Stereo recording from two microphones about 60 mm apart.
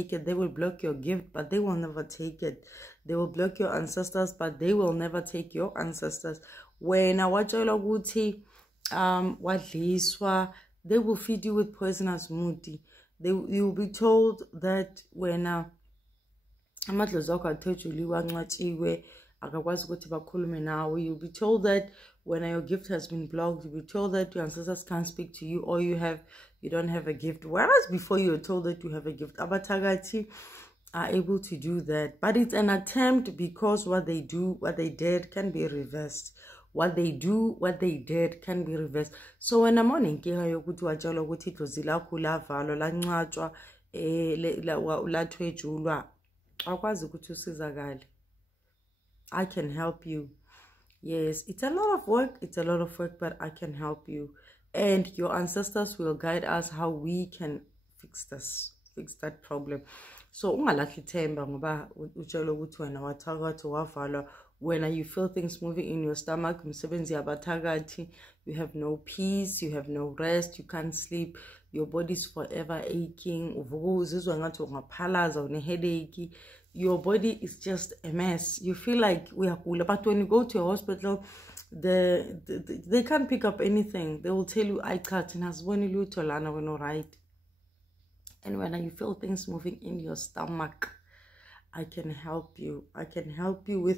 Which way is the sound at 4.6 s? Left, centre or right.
Centre.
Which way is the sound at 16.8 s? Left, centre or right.
Left.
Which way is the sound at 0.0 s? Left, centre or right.
Left.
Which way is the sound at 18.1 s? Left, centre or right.
Left.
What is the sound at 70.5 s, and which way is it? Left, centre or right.
Speech, left.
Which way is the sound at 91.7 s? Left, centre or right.
Left.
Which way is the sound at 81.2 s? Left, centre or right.
Left.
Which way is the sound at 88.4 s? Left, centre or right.
Centre.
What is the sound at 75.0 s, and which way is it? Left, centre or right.
Speech, left.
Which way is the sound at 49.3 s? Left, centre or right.
Left.